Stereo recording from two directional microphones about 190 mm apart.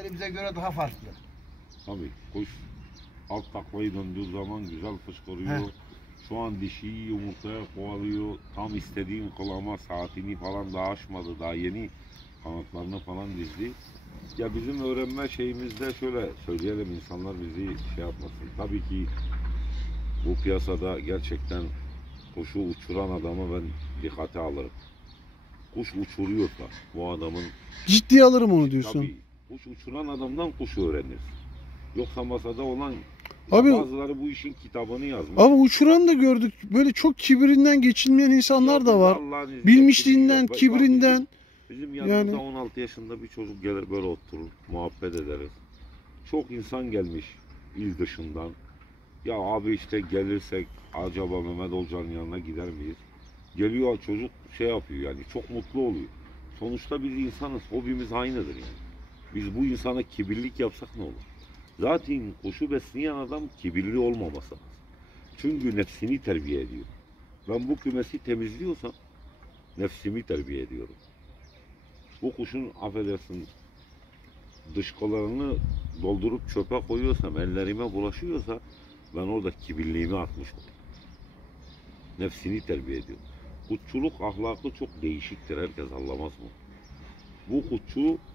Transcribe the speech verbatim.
Bize göre daha farklı. Tabii kuş alt taklayı döndüğü zaman güzel fışkırıyor. Heh. Şu an dişiyi yumurtaya kovalıyor. Tam istediğim kılama saatini falan daha aşmadı. Daha yeni kanatlarını falan dizdi. Ya bizim öğrenme şeyimizde şöyle söyleyelim, insanlar bizi şey yapmasın. Tabii ki bu piyasada gerçekten kuşu uçuran adamı ben dikkate alırım. Kuş uçuruyorsa bu adamın... Ciddiye alırım onu diyorsun. Tabii kuş uçuran adamdan kuşu öğrenir. Yoksa masada olan... Abi, bazıları bu işin kitabını yazmış. Ama uçuran da gördük. Böyle çok kibirinden geçinmeyen insanlar da var. Bilmişliğinden, kibrinden. Bizim yanımızda yani... on altı yaşında bir çocuk gelir, böyle oturur, muhabbet ederiz. Çok insan gelmiş il dışından. Ya abi işte gelirsek acaba Mehmet Hoca'nın yanına gider miyiz? Geliyor çocuk, şey yapıyor yani, çok mutlu oluyor. Sonuçta biz insanız, hobimiz aynıdır yani. Biz bu insana kibirlik yapsak ne olur? Zaten kuşu besleyen adam kibirli olmaması lazım. Çünkü nefsini terbiye ediyor. Ben bu kümesi temizliyorsam nefsimi terbiye ediyorum. Bu kuşun affedersin dışkılarını doldurup çöpe koyuyorsam, ellerime bulaşıyorsa ben orada kibirliğimi atmışım. Nefsini terbiye ediyorum. Kuşçuluk ahlakı çok değişiktir. Herkes anlamaz mı? Bu kuşçu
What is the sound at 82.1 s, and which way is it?
Speech, 10° left (ahead or behind).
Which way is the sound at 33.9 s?
20° left (ahead or behind).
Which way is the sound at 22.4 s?
20° left (ahead or behind).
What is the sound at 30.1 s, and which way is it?
Speech, 20° left (ahead or behind).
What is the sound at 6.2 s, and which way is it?
Speech, 20° left (ahead or behind).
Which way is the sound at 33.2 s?
35° left (ahead or behind).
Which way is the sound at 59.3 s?
15° left (ahead or behind).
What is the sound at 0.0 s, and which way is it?
Speech, 5° left (ahead or behind).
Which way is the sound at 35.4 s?
40° left (ahead or behind).